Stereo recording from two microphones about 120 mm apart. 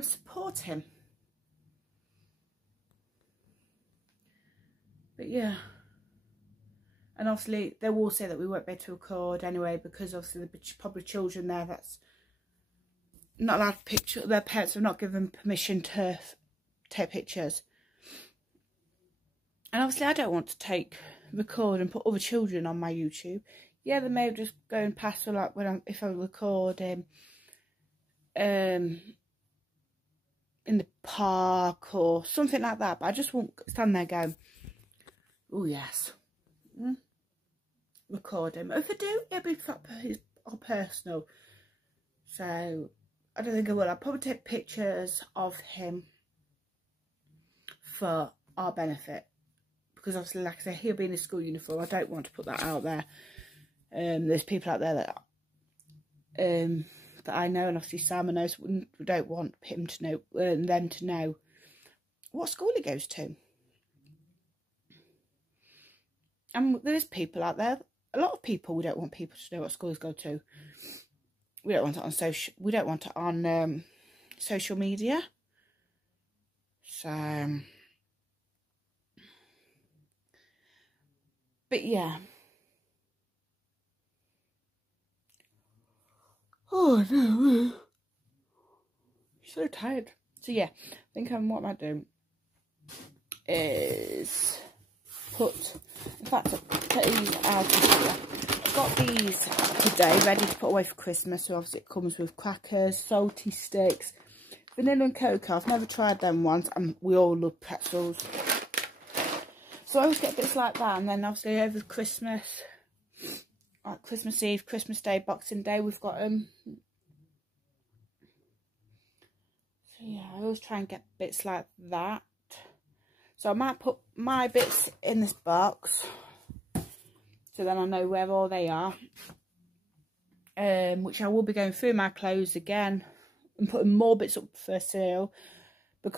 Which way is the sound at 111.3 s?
5° right (ahead or behind).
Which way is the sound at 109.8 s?
25° right (ahead or behind).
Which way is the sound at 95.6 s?
30° right (ahead or behind).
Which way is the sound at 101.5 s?
40° left (ahead or behind).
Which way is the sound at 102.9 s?
15° left (ahead or behind).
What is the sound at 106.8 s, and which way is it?
Speech, centre (ahead or behind).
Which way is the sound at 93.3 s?
25° right (ahead or behind).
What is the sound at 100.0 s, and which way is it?
Speech, 15° left (ahead or behind).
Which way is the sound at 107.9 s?
20° right (ahead or behind).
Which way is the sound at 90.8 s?
15° right (ahead or behind).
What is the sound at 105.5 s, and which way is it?
Speech, 30° left (ahead or behind).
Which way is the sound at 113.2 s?
20° right (ahead or behind).